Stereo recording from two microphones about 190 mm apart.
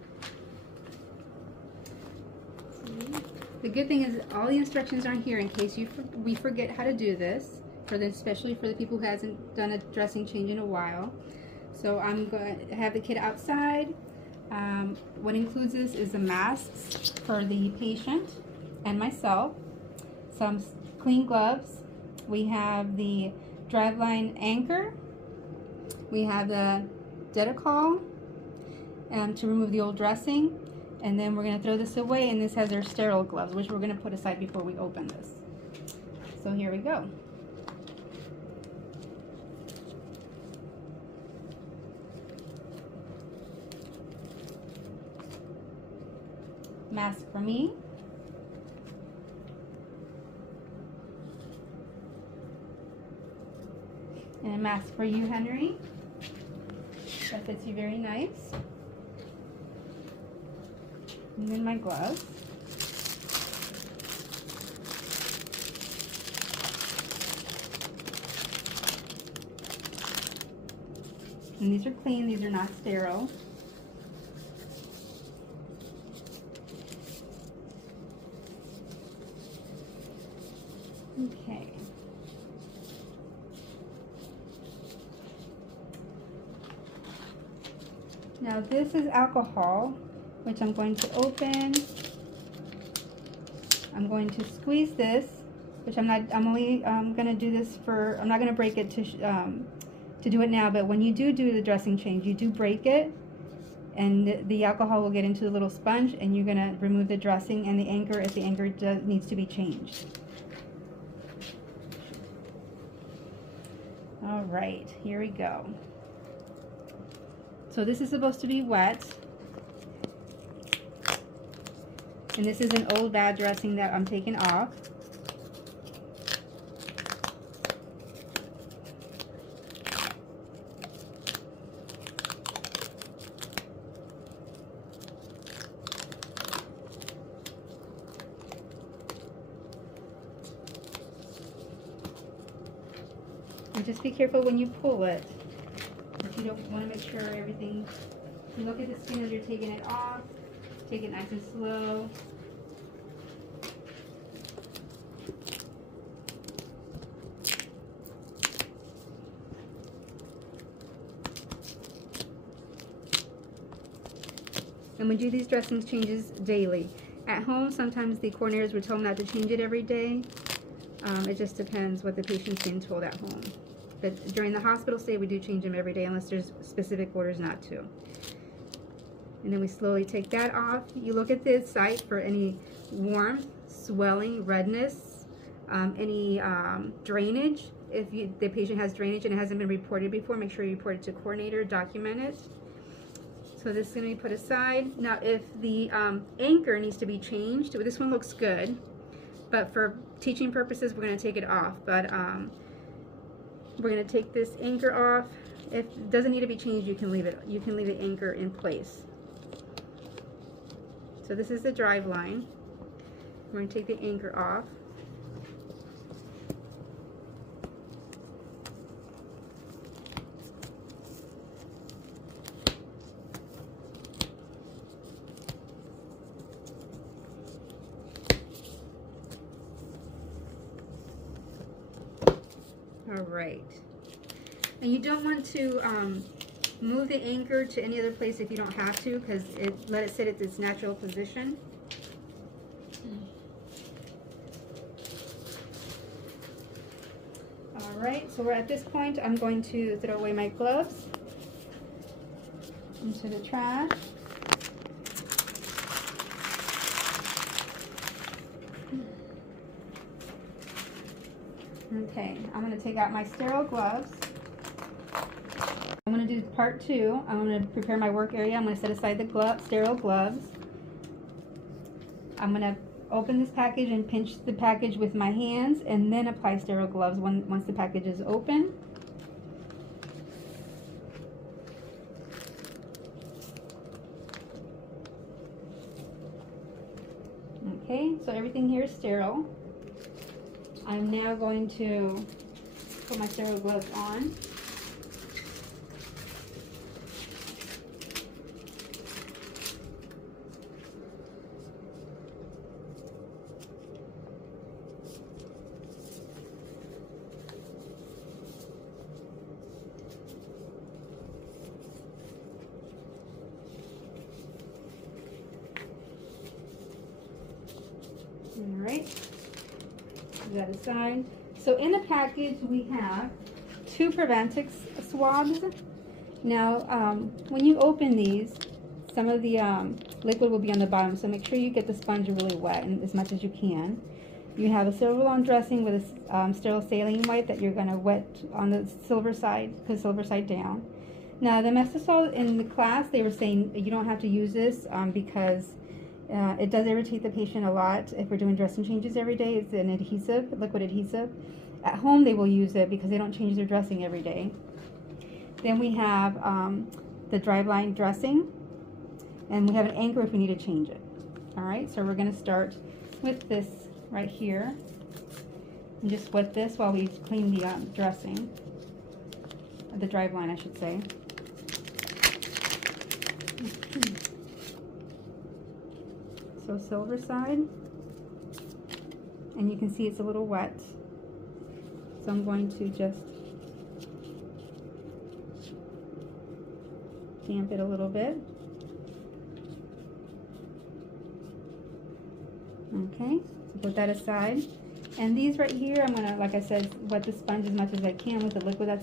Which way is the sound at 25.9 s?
20° right (ahead or behind).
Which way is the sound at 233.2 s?
65° right (ahead or behind).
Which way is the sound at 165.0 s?
55° right (ahead or behind).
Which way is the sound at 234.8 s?
65° right (ahead or behind).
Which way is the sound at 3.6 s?
65° right (ahead or behind).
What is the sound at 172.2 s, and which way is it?
Speech, centre (ahead or behind).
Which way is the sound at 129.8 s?
5° right (ahead or behind).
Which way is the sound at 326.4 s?
25° right (ahead or behind).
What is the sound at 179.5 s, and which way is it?
Speech, 60° right (ahead or behind).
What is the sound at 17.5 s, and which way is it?
A woman's voice, 25° right (ahead or behind).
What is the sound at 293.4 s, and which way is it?
Speech, 40° right (ahead or behind).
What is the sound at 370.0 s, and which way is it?
Speech, 30° right (ahead or behind).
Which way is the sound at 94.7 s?
45° right (ahead or behind).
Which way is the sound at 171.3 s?
60° right (ahead or behind).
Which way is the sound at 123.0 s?
40° right (ahead or behind).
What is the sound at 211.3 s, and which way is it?
A woman's voice, 75° right (ahead or behind).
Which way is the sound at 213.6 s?
65° right (ahead or behind).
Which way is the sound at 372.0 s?
50° right (ahead or behind).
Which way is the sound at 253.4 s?
20° right (ahead or behind).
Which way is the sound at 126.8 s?
15° right (ahead or behind).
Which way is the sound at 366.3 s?
35° right (ahead or behind).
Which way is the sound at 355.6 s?
35° right (ahead or behind).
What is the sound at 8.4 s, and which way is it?
A woman's voice, 25° right (ahead or behind).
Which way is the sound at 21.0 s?
25° right (ahead or behind).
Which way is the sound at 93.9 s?
45° right (ahead or behind).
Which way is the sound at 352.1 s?
25° right (ahead or behind).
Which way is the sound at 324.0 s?
35° right (ahead or behind).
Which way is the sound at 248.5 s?
45° right (ahead or behind).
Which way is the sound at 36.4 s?
35° right (ahead or behind).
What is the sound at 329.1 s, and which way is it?
A woman's voice, 30° right (ahead or behind).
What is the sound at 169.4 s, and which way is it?
Speech, 55° right (ahead or behind).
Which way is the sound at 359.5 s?
20° right (ahead or behind).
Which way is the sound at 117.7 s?
35° right (ahead or behind).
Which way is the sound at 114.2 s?
40° right (ahead or behind).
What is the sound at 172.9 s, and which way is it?
Speech, 65° right (ahead or behind).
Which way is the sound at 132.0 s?
10° right (ahead or behind).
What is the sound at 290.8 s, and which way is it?
A woman's voice, 30° right (ahead or behind).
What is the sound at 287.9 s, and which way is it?
A woman's voice, 30° right (ahead or behind).